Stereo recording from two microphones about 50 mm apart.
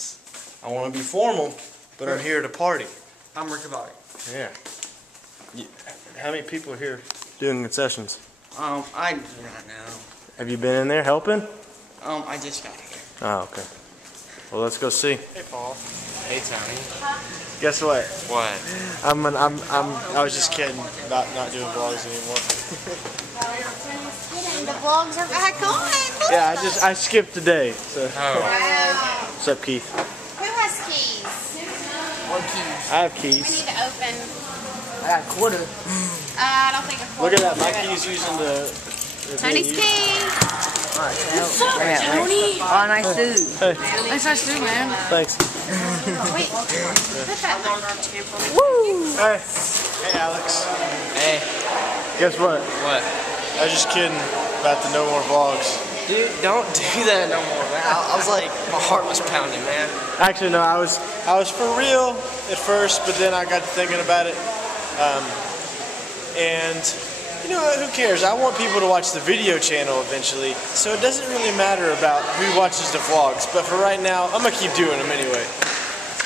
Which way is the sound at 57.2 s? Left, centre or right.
Centre.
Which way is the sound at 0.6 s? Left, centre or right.
Centre.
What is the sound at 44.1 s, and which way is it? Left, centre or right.
Speech, centre.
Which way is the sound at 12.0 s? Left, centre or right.
Centre.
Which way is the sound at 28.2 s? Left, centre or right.
Centre.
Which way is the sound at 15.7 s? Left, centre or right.
Right.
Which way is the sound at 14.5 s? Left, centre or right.
Left.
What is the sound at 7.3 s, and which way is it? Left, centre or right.
Speech, left.